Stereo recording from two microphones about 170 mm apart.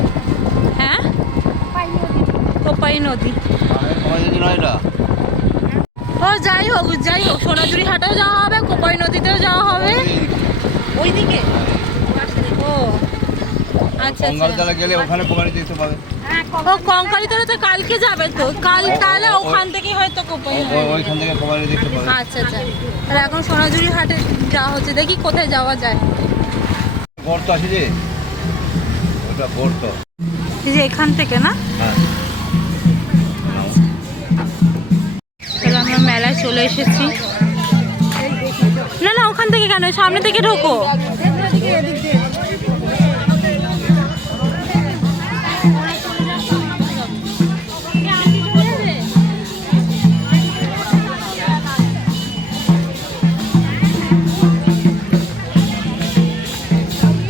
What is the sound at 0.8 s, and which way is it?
Music, 30° left (ahead or behind).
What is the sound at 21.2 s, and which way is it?
Speech, 40° left (ahead or behind).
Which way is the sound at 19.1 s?
25° left (ahead or behind).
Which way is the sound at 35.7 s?
Centre (ahead or behind).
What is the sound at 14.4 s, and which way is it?
Speech, 55° left (ahead or behind).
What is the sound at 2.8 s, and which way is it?
Speech, 25° left (ahead or behind).